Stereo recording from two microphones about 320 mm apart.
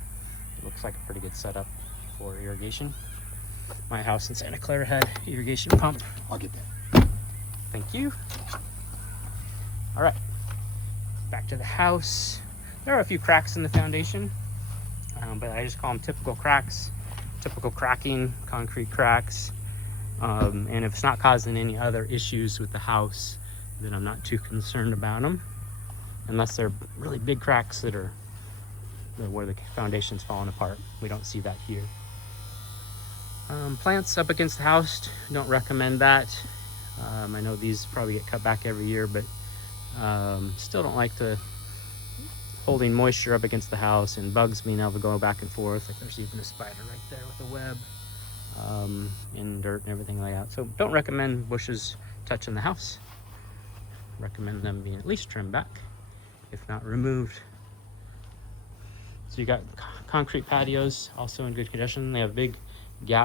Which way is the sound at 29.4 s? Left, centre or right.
Left.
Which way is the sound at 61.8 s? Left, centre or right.
Centre.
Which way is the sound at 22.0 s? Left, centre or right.
Left.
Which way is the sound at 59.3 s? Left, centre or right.
Left.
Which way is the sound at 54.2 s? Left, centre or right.
Left.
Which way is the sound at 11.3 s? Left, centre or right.
Centre.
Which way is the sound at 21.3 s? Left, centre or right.
Centre.